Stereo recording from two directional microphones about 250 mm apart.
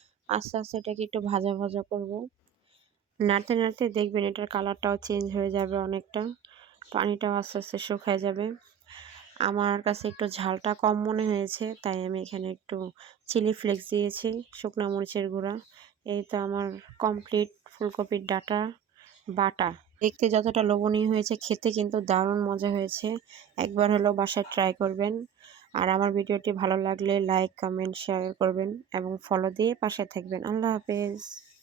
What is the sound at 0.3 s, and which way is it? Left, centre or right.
Speech, right.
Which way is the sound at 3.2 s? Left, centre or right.
Right.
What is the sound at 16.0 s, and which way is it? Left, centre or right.
Speech, centre.